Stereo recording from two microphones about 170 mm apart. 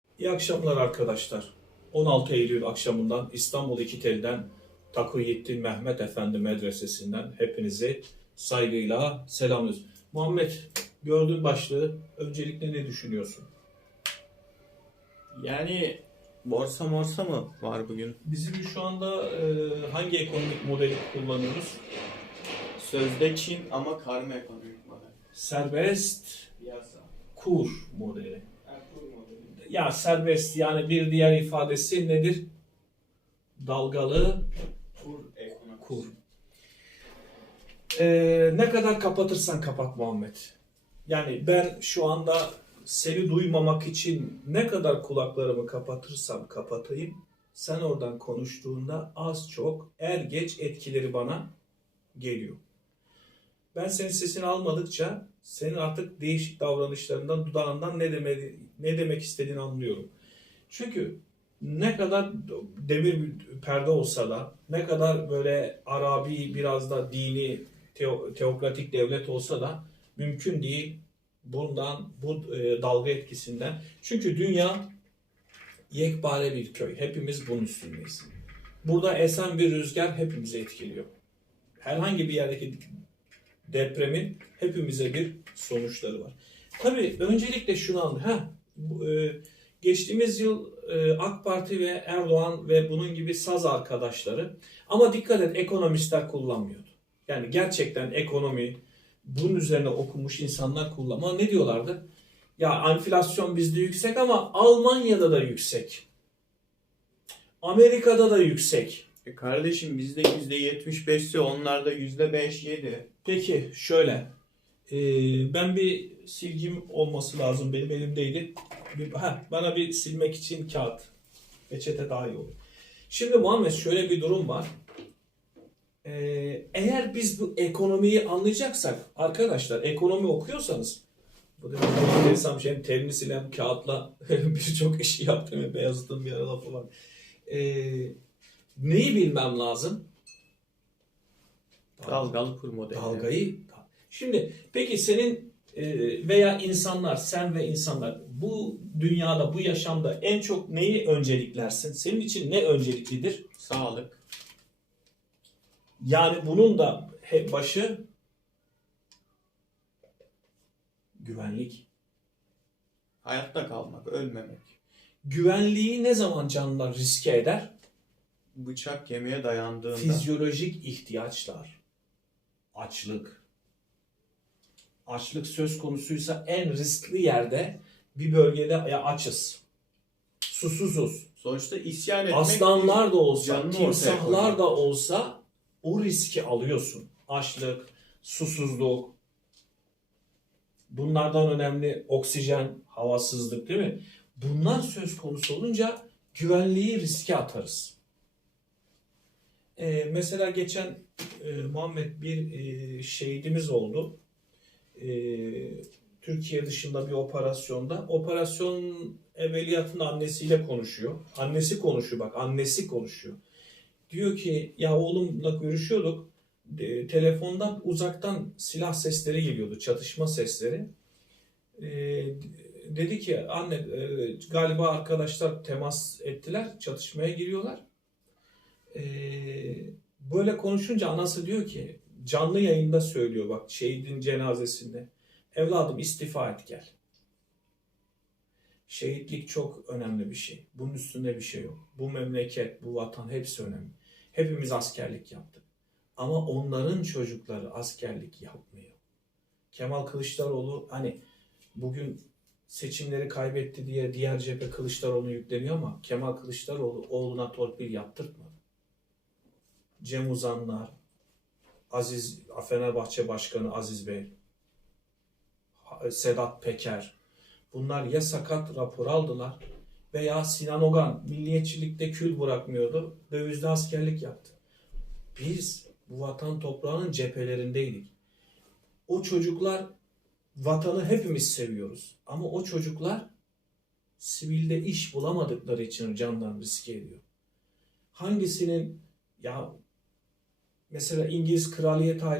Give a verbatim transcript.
İyi akşamlar arkadaşlar. on altı Eylül akşamından İstanbul İkitel'den Takuyettin Mehmet Efendi Medresesi'nden hepinizi saygıyla selamlıyoruz. Muhammed, gördüğün başlığı, öncelikle ne düşünüyorsun? Yani borsa morsa mı var bugün? Bizim şu anda e, hangi ekonomik modeli kullanıyoruz? Sözde Çin ama karma ekonomik model. Serbest piyasa. Kur modeli. Kur modeli. Ya serbest, yani bir diğer ifadesi nedir? Dalgalı kur ekonomisi. Kur. Ee, ne kadar kapatırsan kapat Muhammed. Yani ben şu anda seni duymamak için ne kadar kulaklarımı kapatırsam kapatayım, sen oradan konuştuğunda az çok er geç etkileri bana geliyor. Ben senin sesini almadıkça senin artık değişik davranışlarından, dudağından ne demedi, ne demek istediğini anlıyorum. Çünkü ne kadar demir bir perde olsa da, ne kadar böyle Arabi, biraz da dini, teo, teokratik devlet olsa da mümkün değil bundan, bu e, dalga etkisinden. Çünkü dünya yekpare bir köy. Hepimiz bunun üstündeyiz. Burada esen bir rüzgar hepimizi etkiliyor. Herhangi bir yerdeki depremin hepimize bir sonuçları var. Tabii öncelikle şunu anlayın. Ha, bu, e, geçtiğimiz yıl e, AK Parti ve Erdoğan ve bunun gibi saz arkadaşları, ama dikkat et, ekonomistler kullanmıyordu. Yani gerçekten ekonomi, bunun üzerine okumuş insanlar kullanma. Ne diyorlardı? Ya enflasyon bizde yüksek ama Almanya'da da yüksek. Amerika'da da yüksek. E kardeşim bizde yüzde yetmiş beş'si, onlarda yüzde beş yedi. Peki şöyle. E, ben bir silgim olması lazım. Benim elimdeydi. Bir, heh, bana bir silmek için kağıt, peçete daha iyi olur. Şimdi Muhammed, şöyle bir durum var. Ee, eğer biz bu ekonomiyi anlayacaksak arkadaşlar, ekonomi okuyorsanız, bu demek enteresan bir şey, terini silen kağıtla birçok işi yaptım ve Beyazıt'ın bir ara lafı var. Ee, neyi bilmem lazım? Dalgalı kur modeli. Dalgayı. Şimdi peki senin e, veya insanlar, sen ve insanlar bu dünyada, bu yaşamda en çok neyi önceliklersin? Senin için ne önceliklidir? Sağlık. Yani bunun da hep başı güvenlik. Hayatta kalmak, ölmemek. Güvenliği ne zaman canlılar riske eder? Bıçak yemeye dayandığında. Fizyolojik ihtiyaçlar. Açlık. Açlık söz konusuysa en riskli yerde, bir bölgede ya açız, susuzuz. Sonuçta isyan etmek. Aslanlar da olsa, timsahlar da olsa o riski alıyorsun. Açlık, susuzluk. Bunlardan önemli oksijen, havasızlık, değil mi? Bunlar söz konusu olunca güvenliği riske atarız. Ee, mesela geçen e, Muhammed bir e, şehidimiz oldu. E, Türkiye dışında bir operasyonda. Operasyon evveliyatında annesiyle konuşuyor. Annesi konuşuyor bak, annesi konuşuyor. Diyor ki ya oğlumla görüşüyorduk. E, telefonda uzaktan silah sesleri geliyordu, çatışma sesleri. E, dedi ki anne e, galiba arkadaşlar temas ettiler, çatışmaya giriyorlar. E, böyle konuşunca anası diyor ki, canlı yayında söylüyor bak, şehidin cenazesinde. Evladım istifa et gel. Şehitlik çok önemli bir şey. Bunun üstünde bir şey yok. Bu memleket, bu vatan hepsi önemli. Hepimiz askerlik yaptık. Ama onların çocukları askerlik yapmıyor. Kemal Kılıçdaroğlu hani bugün seçimleri kaybetti diye diğer cephe Kılıçdaroğlu'nu yükleniyor ama Kemal Kılıçdaroğlu oğluna torpil yaptırtmadı. Cem Uzanlar, Aziz Fenerbahçe Başkanı Aziz Bey, Sedat Peker, bunlar ya sakat rapor aldılar veya Sinan Ogan milliyetçilikte kül bırakmıyordu, dövizde askerlik yaptı. Biz bu vatan toprağının cephelerindeydik. O çocuklar, vatanı hepimiz seviyoruz ama o çocuklar sivilde iş bulamadıkları için canlarını riske ediyor. Hangisinin, ya mesela İngiliz kraliyet ailesi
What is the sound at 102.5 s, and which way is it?
A man's voice, 20° right (ahead or behind).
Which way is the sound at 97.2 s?
20° right (ahead or behind).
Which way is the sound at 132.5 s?
20° right (ahead or behind).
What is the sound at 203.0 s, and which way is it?
Speech, 20° right (ahead or behind).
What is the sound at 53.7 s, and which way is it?
Speech, 20° right (ahead or behind).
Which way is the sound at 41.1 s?
25° right (ahead or behind).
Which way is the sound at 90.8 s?
20° right (ahead or behind).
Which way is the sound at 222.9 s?
20° right (ahead or behind).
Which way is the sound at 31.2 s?
Centre (ahead or behind).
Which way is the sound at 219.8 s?
25° right (ahead or behind).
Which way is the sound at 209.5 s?
25° right (ahead or behind).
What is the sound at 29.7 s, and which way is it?
A man's voice, 10° right (ahead or behind).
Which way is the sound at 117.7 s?
30° right (ahead or behind).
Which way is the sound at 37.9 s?
15° right (ahead or behind).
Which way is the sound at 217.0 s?
20° right (ahead or behind).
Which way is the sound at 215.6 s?
25° right (ahead or behind).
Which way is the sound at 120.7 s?
30° right (ahead or behind).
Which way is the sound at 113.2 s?
25° right (ahead or behind).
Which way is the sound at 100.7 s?
30° right (ahead or behind).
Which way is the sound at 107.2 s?
20° right (ahead or behind).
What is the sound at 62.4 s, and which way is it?
Speech, 20° right (ahead or behind).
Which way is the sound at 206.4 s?
25° right (ahead or behind).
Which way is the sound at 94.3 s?
15° right (ahead or behind).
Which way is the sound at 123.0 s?
20° right (ahead or behind).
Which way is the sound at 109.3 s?
15° left (ahead or behind).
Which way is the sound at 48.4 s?
20° right (ahead or behind).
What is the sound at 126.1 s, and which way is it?
Speech, 20° right (ahead or behind).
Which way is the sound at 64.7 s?
20° right (ahead or behind).